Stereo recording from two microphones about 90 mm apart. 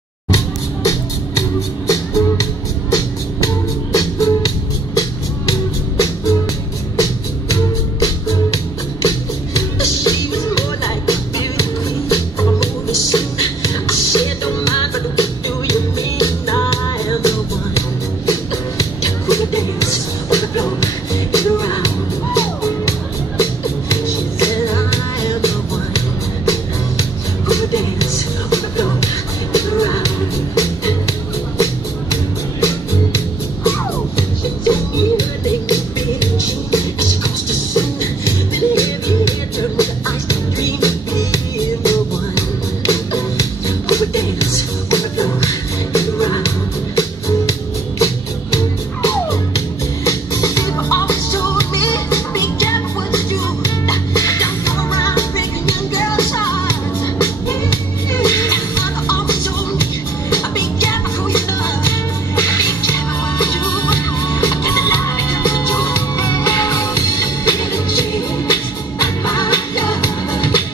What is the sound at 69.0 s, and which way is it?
Music, 45° left (ahead or behind).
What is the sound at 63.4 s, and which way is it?
Music, 45° left (ahead or behind).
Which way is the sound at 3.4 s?
40° left (ahead or behind).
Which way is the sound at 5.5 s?
45° left (ahead or behind).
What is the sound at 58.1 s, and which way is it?
Music, 35° left (ahead or behind).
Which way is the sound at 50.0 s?
35° left (ahead or behind).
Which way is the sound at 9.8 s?
45° left (ahead or behind).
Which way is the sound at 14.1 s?
45° left (ahead or behind).